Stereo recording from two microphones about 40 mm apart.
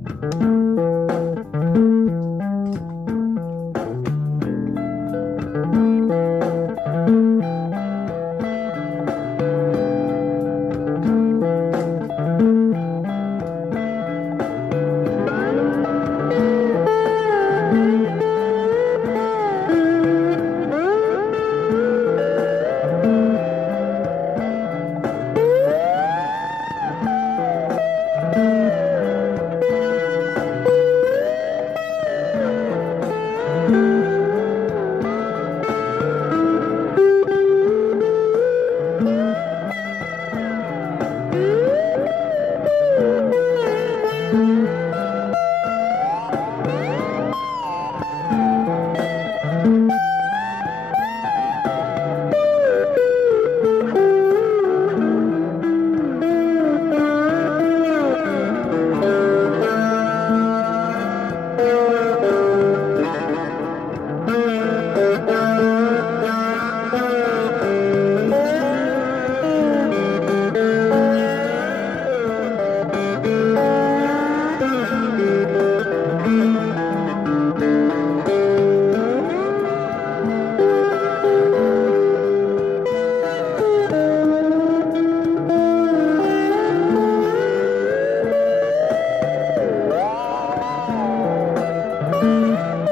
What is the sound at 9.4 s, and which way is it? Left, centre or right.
Music, right.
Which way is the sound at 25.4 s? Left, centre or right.
Right.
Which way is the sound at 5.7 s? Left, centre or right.
Right.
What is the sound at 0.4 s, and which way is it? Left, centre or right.
Music, right.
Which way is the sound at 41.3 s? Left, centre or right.
Right.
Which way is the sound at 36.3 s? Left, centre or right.
Right.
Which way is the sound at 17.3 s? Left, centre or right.
Right.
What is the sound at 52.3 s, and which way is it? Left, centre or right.
Music, right.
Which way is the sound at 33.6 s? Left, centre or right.
Right.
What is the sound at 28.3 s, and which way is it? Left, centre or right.
Music, right.